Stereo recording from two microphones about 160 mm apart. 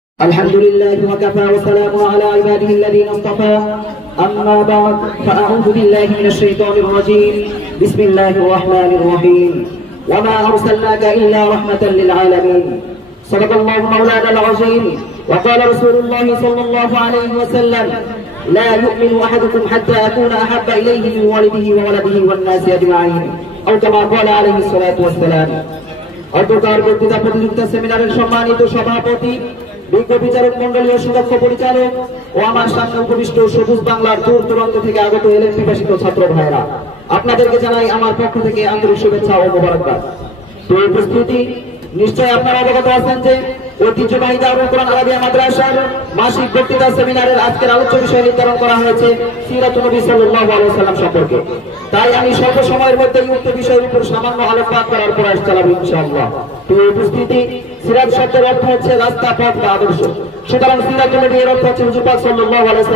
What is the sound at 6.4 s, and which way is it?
A man's voice, 40° left (ahead or behind).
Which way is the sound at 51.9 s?
40° left (ahead or behind).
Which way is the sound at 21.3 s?
40° left (ahead or behind).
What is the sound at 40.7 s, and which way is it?
Speech, 40° left (ahead or behind).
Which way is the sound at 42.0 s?
40° left (ahead or behind).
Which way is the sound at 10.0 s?
40° left (ahead or behind).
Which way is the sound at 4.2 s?
40° left (ahead or behind).